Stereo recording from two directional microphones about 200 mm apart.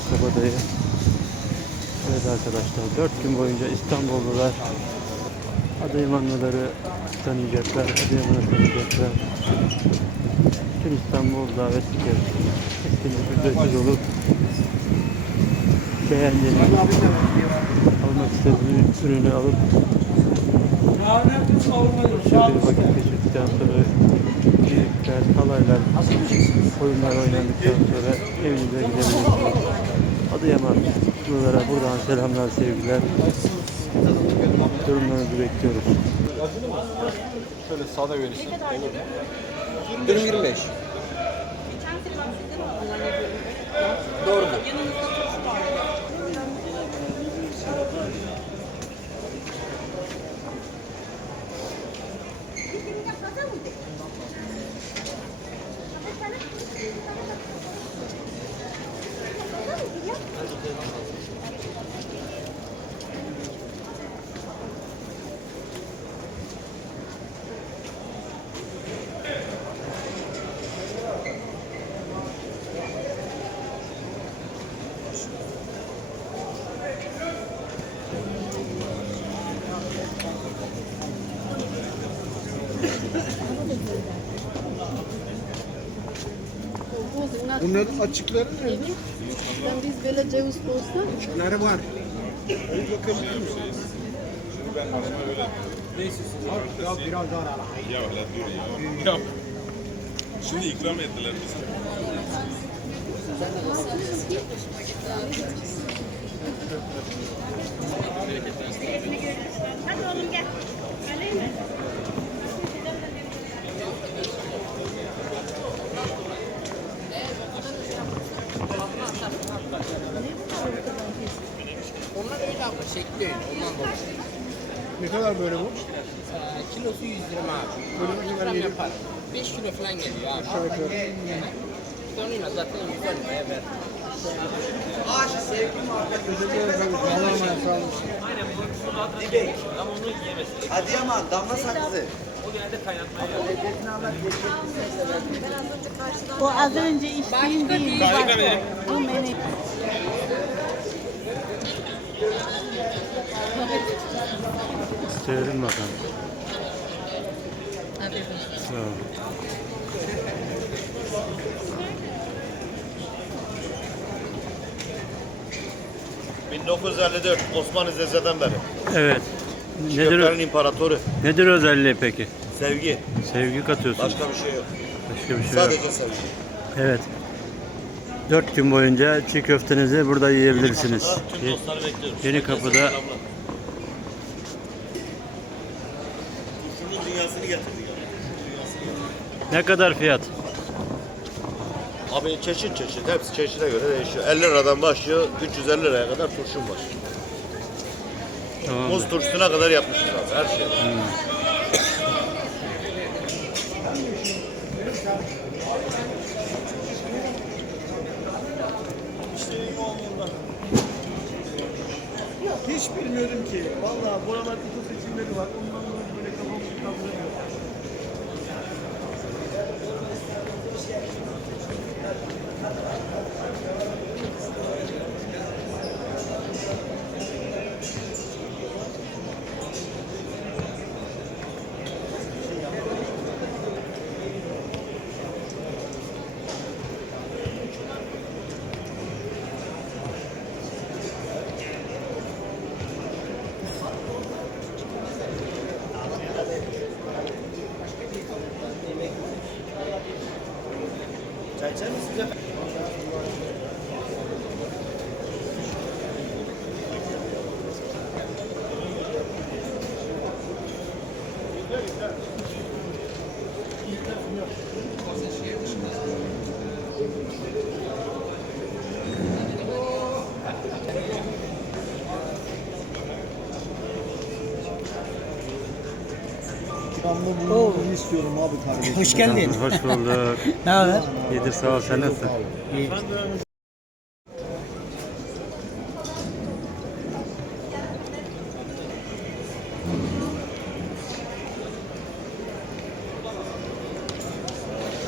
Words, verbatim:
Kabadayı. Evet arkadaşlar, dört gün boyunca İstanbullular Adıyamanlıları tanıyacaklar, Adıyaman'ı tanıyacaklar. Tüm İstanbul davetlidir. Etkinlik ücretsiz olup beğendiğiniz, almak istediğiniz ürünü alıp şöyle bir vakit geçirdikten sonra müzikler, halaylar, oyunlar oynandıktan sonra evinize gidebilirsiniz. Adıyamanlılara buradan selamlar, sevgiler. Yorumlarınızı bekliyoruz. Şöyle sade verirsin. yirmi yirmi beş. Doğru. Bunların açıkları nerede? Ben biz böyle ceviz olsa. Açıkları var. Bakabilir misiniz? Şimdi ben hanıma öyle. Neyse siz ya biraz daha ara. Ya öyle dur ya. Ya. Şimdi ikram ettiler bize. Hadi oğlum gel. Geleyim mi? Onlar öyle ama şekli öyle, ondan dolayı. Ne kadar böyle bu? Ee, kilosu yüz lira abi. Böyle ne kadar yapar? beş kilo falan geliyor abi. Aşağı yukarı. Sonuyla zaten yüz liraya ver. Ağaç sevgim arkadaşlar. Allah'a emanet olun. Aynen bu dibek. Ama onu yiyemesin. Adıyaman damla sakızı. O genelde kaynatmaya yapıyor. O az önce içtiğim değil. Bu menek. Çevirin bakalım. Tabii. Sağ ol. bin dokuz yüz elli dört Osmanlı Zeze'den beri. Evet. Nedir imparatoru? Nedir özelliği peki? Sevgi. Sevgi katıyorsun. Başka bir şey yok. Başka bir şey Sadece yok. Sadece sevgi. Evet. Dört gün boyunca çiğ köftenizi burada yiyebilirsiniz. Tüm dostları bekliyoruz. Yenikapı'da. Şunun dünyasını getirdik. Ne kadar fiyat? Abi çeşit çeşit. Hepsi çeşide göre değişiyor. elli liradan başlıyor. üç yüz elli liraya kadar turşum var. Tamam. Muz turşusuna kadar yapmışız abi. Her şey. Hmm. Hiç bilmiyordum ki. Vallahi buralar kutu seçimleri var. Ondan dolayı böyle kafamı kaldırmıyor. Çay içer misiniz efendim? İkramda bunu istiyorum abi kardeşim. Hoş geldin. Hoş bulduk. Ne haber? İyidir sağ ol, sen nasılsın? İyi.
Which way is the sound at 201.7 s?
35° left (ahead or behind).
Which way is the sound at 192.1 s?
Centre (ahead or behind).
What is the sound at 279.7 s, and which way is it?
A man's voice, 20° left (ahead or behind).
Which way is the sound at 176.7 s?
10° left (ahead or behind).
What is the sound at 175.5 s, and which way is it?
Speech, 25° left (ahead or behind).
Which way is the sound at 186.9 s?
60° left (ahead or behind).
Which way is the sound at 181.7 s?
Centre (ahead or behind).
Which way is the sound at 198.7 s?
5° left (ahead or behind).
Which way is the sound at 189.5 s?
5° left (ahead or behind).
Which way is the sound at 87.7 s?
60° left (ahead or behind).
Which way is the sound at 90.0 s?
40° right (ahead or behind).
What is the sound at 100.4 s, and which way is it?
Speech, 35° left (ahead or behind).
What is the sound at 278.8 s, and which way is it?
Speech, 40° left (ahead or behind).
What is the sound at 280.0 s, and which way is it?
Speech, 10° left (ahead or behind).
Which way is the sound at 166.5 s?
5° left (ahead or behind).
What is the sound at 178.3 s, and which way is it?
A man's voice, 20° left (ahead or behind).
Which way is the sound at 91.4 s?
60° left (ahead or behind).